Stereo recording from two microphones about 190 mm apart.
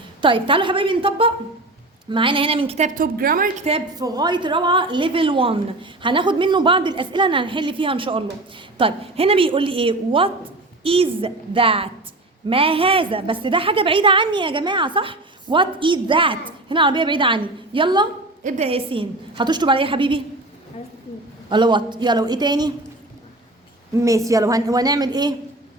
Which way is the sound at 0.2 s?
25° right (ahead or behind).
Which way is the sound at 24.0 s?
15° right (ahead or behind).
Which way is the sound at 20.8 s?
35° left (ahead or behind).